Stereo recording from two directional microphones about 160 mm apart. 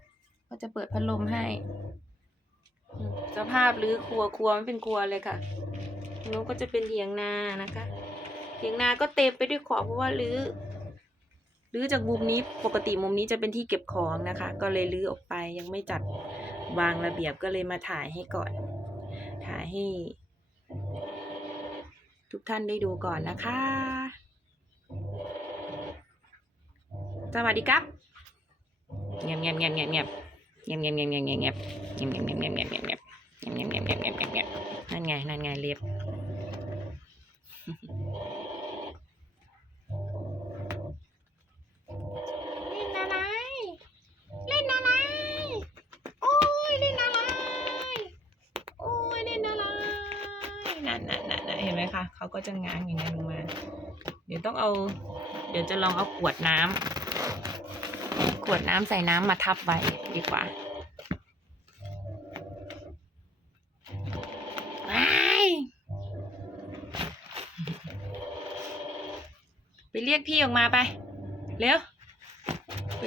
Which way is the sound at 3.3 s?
10° right (ahead or behind).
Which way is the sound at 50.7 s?
40° right (ahead or behind).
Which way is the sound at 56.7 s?
25° right (ahead or behind).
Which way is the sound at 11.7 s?
15° right (ahead or behind).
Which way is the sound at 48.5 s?
35° right (ahead or behind).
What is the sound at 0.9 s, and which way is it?
A woman's voice, 5° right (ahead or behind).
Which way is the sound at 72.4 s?
40° right (ahead or behind).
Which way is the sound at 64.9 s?
5° right (ahead or behind).